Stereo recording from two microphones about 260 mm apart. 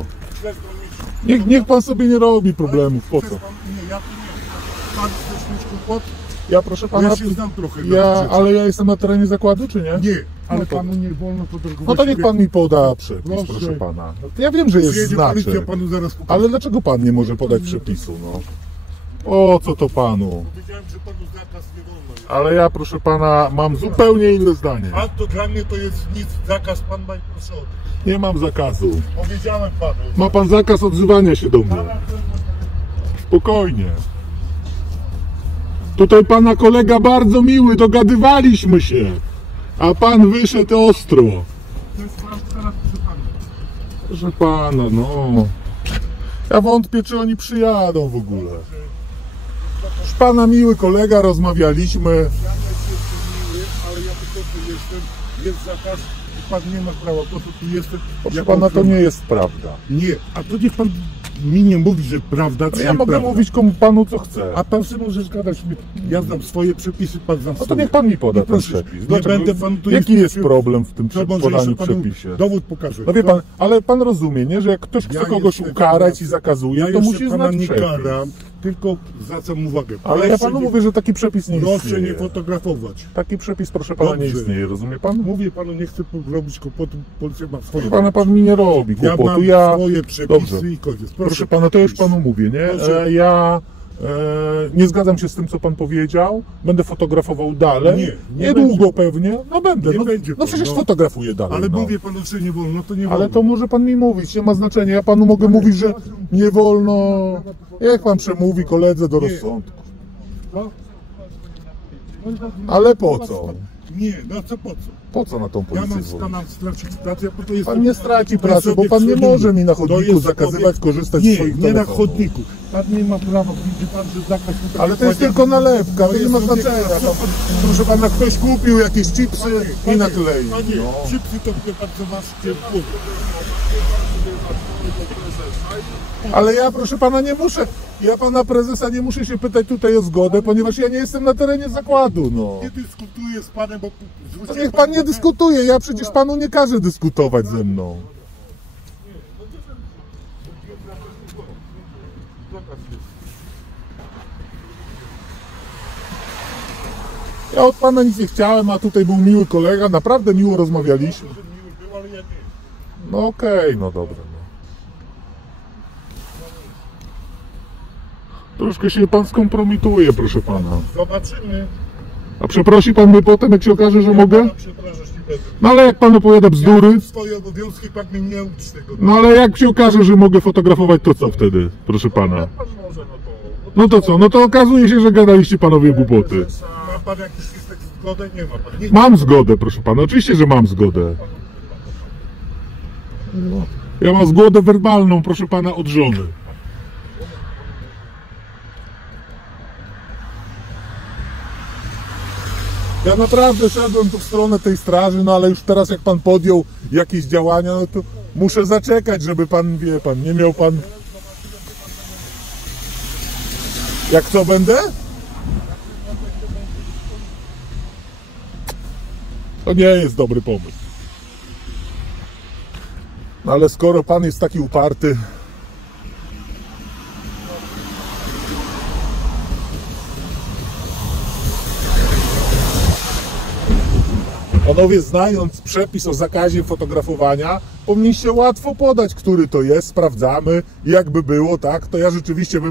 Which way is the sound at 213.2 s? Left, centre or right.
Left.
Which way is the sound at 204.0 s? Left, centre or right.
Centre.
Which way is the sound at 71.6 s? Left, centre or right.
Centre.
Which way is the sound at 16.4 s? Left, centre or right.
Right.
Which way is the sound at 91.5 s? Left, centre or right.
Right.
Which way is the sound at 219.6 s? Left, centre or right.
Centre.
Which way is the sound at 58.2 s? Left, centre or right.
Right.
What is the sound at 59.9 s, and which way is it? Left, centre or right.
Speech, left.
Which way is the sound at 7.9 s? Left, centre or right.
Centre.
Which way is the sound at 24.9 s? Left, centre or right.
Centre.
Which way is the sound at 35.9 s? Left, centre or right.
Centre.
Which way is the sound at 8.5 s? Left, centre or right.
Right.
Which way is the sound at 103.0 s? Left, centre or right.
Centre.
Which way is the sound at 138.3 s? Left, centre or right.
Centre.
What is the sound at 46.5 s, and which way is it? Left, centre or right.
Speech, centre.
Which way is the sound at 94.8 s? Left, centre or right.
Right.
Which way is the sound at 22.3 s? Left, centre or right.
Centre.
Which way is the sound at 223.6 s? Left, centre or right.
Centre.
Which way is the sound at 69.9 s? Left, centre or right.
Centre.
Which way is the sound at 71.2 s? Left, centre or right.
Centre.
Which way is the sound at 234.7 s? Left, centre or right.
Right.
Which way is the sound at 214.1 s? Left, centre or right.
Right.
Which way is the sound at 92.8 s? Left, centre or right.
Right.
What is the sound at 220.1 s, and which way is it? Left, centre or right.
Speech, right.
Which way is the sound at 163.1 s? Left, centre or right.
Centre.